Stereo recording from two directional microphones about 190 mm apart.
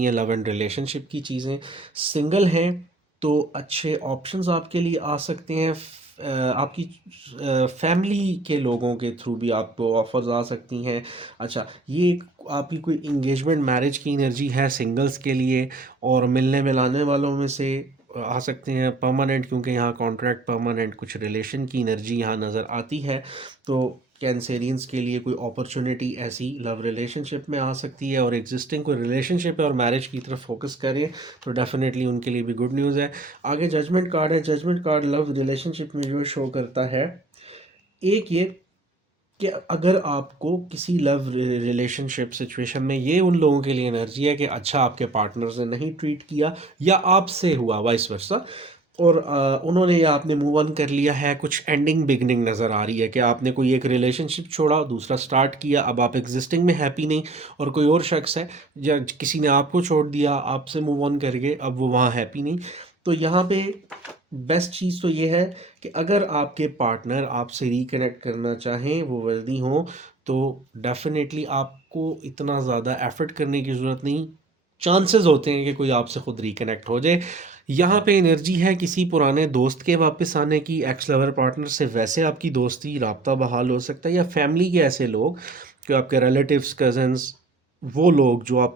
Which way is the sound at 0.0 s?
45° right (ahead or behind).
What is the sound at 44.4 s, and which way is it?
Speech, 35° right (ahead or behind).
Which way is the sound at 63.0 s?
30° right (ahead or behind).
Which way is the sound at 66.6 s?
35° right (ahead or behind).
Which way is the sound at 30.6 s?
20° right (ahead or behind).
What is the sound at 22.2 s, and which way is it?
Speech, 45° right (ahead or behind).